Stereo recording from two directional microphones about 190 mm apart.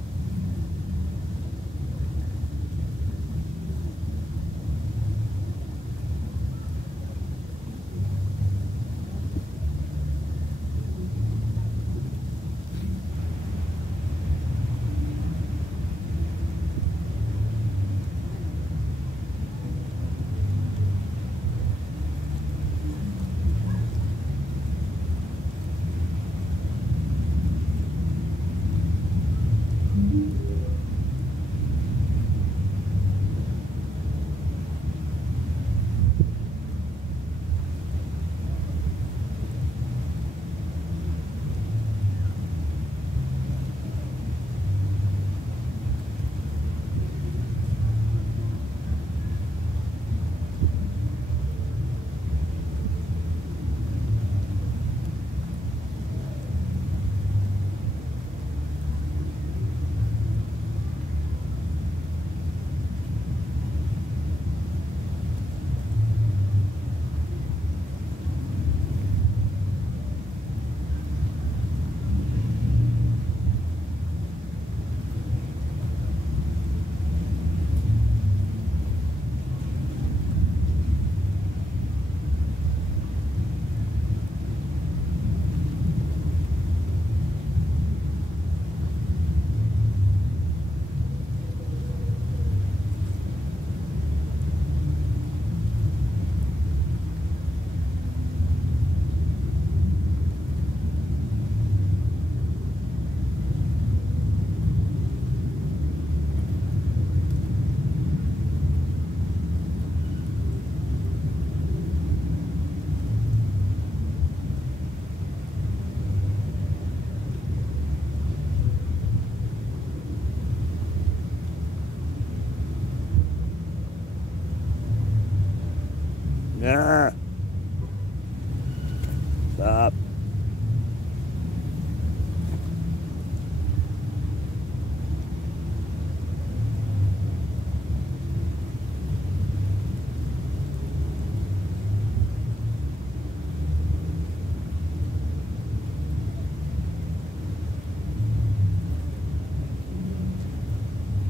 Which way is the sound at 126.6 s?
55° left (ahead or behind).